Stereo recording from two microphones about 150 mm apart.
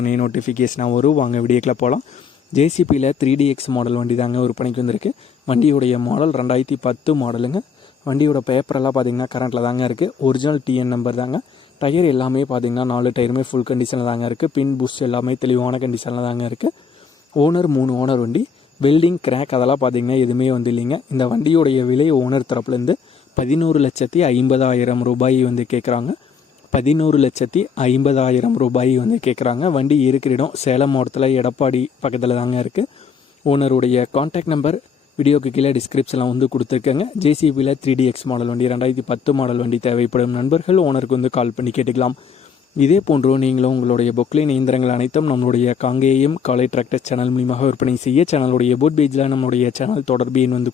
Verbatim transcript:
நோட்டிஃபிகேஷனாக வரும். வாங்க வீடியோக்கில் போகலாம். ஜேசிபியில் த்ரீ டி எக்ஸ் மாடல் வண்டி தாங்க விற்பனைக்கு வந்திருக்கு. வண்டியுடைய மாடல் ரெண்டாயிரத்தி பத்து மாடலுங்க. வண்டியோட பேப்பரெல்லாம் பார்த்திங்கன்னா கரண்ட்டில் தாங்க இருக்குது. ஒரிஜினல் டிஎன் நம்பர் தாங்க. டயர் எல்லாமே பார்த்திங்கன்னா நாலு டயருமே ஃபுல் கண்டிஷனில் தாங்க இருக்குது. பின் பூஸ்ட் எல்லாமே தெளிவான கண்டிஷனில் தாங்க இருக்குது. ஓனர் மூணு ஓனர் வண்டி. வெல்டிங் கிராக் அதெல்லாம் பார்த்திங்கன்னா எதுவுமே வந்து இல்லைங்க. இந்த வண்டியுடைய விலை ஓனர் தரப்புலேருந்து பதினோரு லட்சத்தி ஐம்பதாயிரம் ரூபாய் வந்து கேட்குறாங்க. பதினோரு லட்சத்தி ஐம்பதாயிரம் ரூபாய் வந்து கேட்குறாங்க. வண்டி இருக்கிற இடம் சேலம் மாவட்டத்தில் எடப்பாடி பக்கத்தில் தாங்க இருக்குது. ஓனருடைய கான்டாக்ட் நம்பர் வீடியோக்கு கீழே டிஸ்கிரிப்ஷனில் வந்து கொடுத்துருக்கேங்க. ஜேசிபியில் த்ரீ டி எக்ஸ் மாடல் வண்டி ரெண்டாயிரத்தி பத்து மாடல் வண்டி தேவைப்படும் நண்பர்கள் ஓனருக்கு வந்து கால் பண்ணி கேட்டுக்கலாம். இதே போன்று நீங்களும் உங்களுடைய பொக்லைன் இயந்திரங்கள் அனைத்தும் நம்மளுடைய காங்கேயம் காலை டிராக்டர் சேனல் மூலியமாக விற்பனை செய்ய சேனலுடைய போட் பேஜில் நம்மளுடைய சேனல் தொடர்பு எண் வந்து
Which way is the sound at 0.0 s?
55° left (ahead or behind).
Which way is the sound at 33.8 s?
45° left (ahead or behind).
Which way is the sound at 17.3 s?
35° left (ahead or behind).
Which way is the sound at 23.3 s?
50° left (ahead or behind).